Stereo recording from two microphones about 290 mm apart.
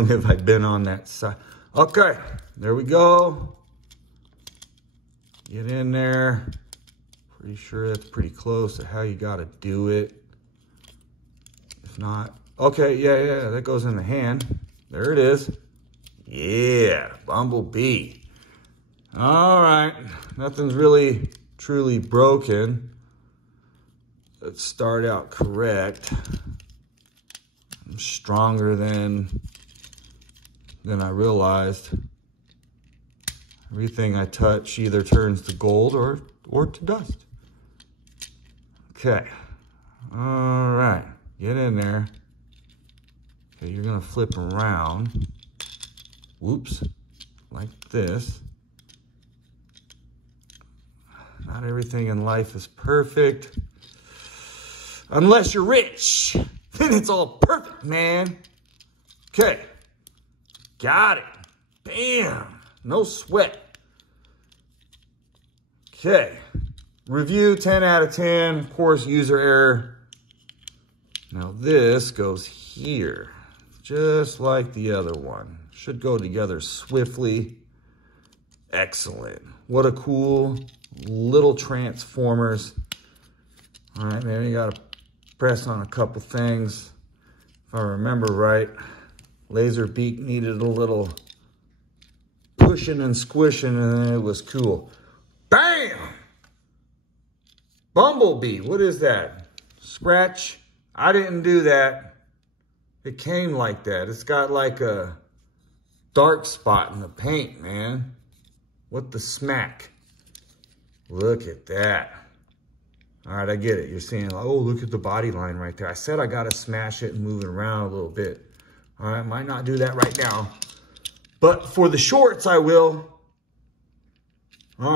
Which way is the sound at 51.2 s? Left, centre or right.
Right.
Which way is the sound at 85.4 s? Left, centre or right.
Centre.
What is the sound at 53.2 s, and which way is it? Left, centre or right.
A man's voice, right.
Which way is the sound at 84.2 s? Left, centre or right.
Centre.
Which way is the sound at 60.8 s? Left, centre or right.
Centre.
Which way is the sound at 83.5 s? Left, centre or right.
Centre.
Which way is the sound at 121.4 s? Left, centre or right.
Centre.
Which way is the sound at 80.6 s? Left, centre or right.
Centre.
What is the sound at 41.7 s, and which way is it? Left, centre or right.
Speech, right.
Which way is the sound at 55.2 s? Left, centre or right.
Right.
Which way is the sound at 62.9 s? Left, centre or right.
Centre.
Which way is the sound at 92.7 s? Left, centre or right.
Centre.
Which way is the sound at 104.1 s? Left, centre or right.
Centre.